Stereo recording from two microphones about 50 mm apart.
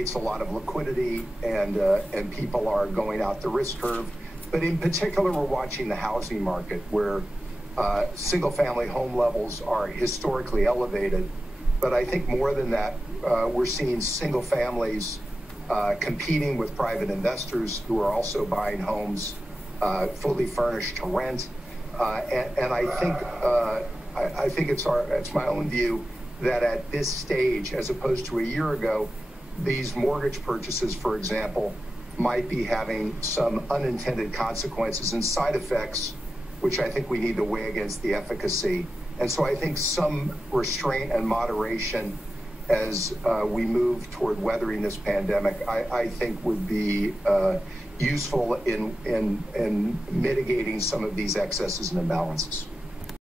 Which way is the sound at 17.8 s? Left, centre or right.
Centre.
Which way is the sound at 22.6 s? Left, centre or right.
Centre.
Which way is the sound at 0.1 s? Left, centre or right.
Centre.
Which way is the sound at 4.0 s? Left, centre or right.
Centre.